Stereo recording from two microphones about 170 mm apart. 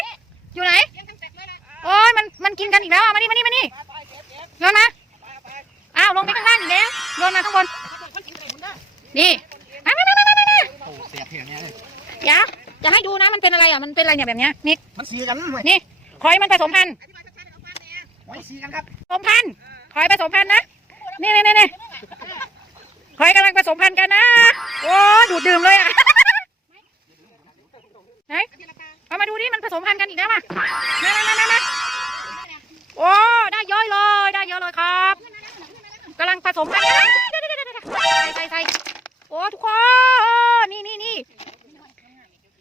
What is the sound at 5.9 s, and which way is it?
A woman's voice, 5° left (ahead or behind).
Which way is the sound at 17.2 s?
65° right (ahead or behind).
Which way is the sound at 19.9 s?
5° left (ahead or behind).